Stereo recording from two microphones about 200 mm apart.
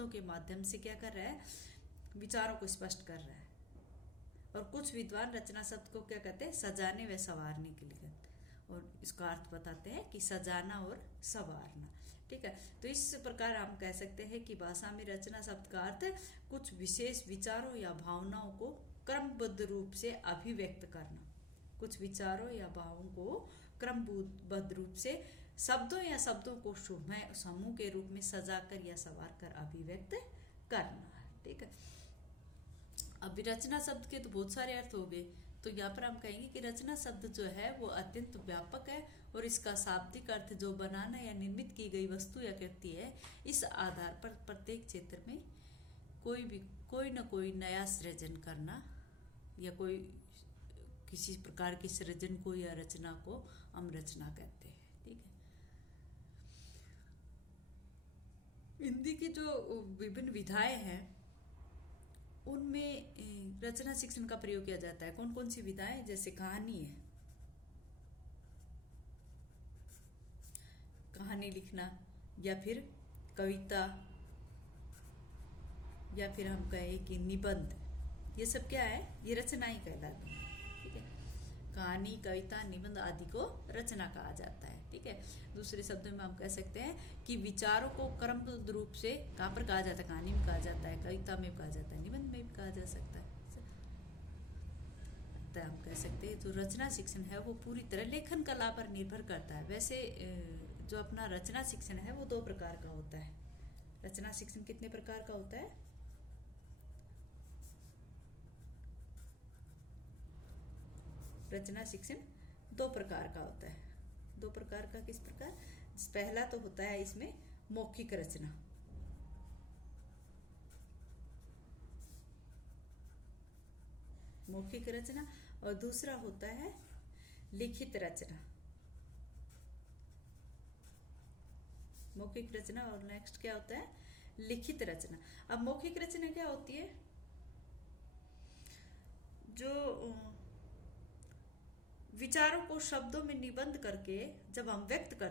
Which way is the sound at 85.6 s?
60° left (ahead or behind).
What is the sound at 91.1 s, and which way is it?
A woman's voice, 60° left (ahead or behind).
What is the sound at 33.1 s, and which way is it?
A woman's voice, 65° left (ahead or behind).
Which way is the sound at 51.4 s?
65° left (ahead or behind).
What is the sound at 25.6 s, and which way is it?
A woman's voice, 60° left (ahead or behind).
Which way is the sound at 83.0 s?
60° left (ahead or behind).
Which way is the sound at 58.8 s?
60° left (ahead or behind).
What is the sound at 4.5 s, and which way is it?
A woman's voice, 60° left (ahead or behind).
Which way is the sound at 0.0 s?
60° left (ahead or behind).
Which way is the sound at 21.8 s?
55° left (ahead or behind).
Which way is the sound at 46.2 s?
65° left (ahead or behind).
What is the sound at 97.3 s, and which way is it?
A woman's voice, 65° left (ahead or behind).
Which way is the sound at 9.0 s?
60° left (ahead or behind).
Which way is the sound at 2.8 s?
60° left (ahead or behind).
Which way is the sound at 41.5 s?
60° left (ahead or behind).